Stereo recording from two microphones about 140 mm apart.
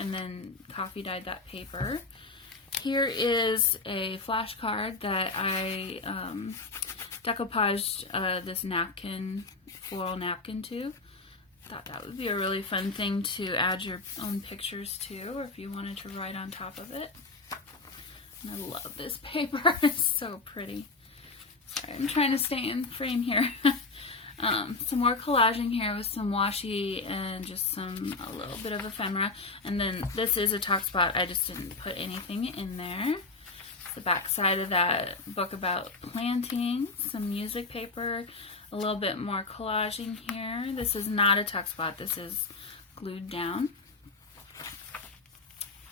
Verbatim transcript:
and then coffee dyed that paper. Here is a flashcard that I um, decoupaged uh, this napkin, floral napkin to. Thought that would be a really fun thing to add your own pictures to, or if you wanted to write on top of it. And I love this paper. It's so pretty. Sorry, I'm trying to stay in frame here. um, some more collaging here with some washi and just some a little bit of ephemera. And then this is a talk spot. I just didn't put anything in there. It's the back side of that book about planting. Some music paper. A little bit more collaging here. This is not a tuck spot. This is glued down.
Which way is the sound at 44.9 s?
10° left (ahead or behind).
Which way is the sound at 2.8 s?
30° left (ahead or behind).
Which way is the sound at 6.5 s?
20° left (ahead or behind).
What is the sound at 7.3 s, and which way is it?
Speech, 45° left (ahead or behind).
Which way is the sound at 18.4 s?
40° left (ahead or behind).